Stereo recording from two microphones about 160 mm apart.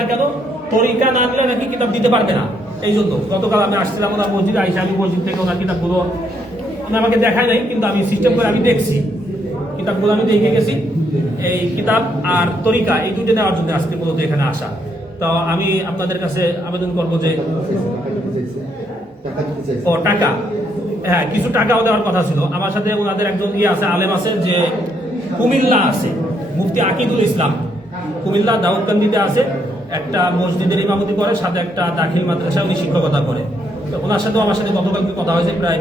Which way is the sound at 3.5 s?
20° right (ahead or behind).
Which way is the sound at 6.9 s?
10° right (ahead or behind).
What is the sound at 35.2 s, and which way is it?
A man's voice, 25° right (ahead or behind).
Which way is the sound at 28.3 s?
25° right (ahead or behind).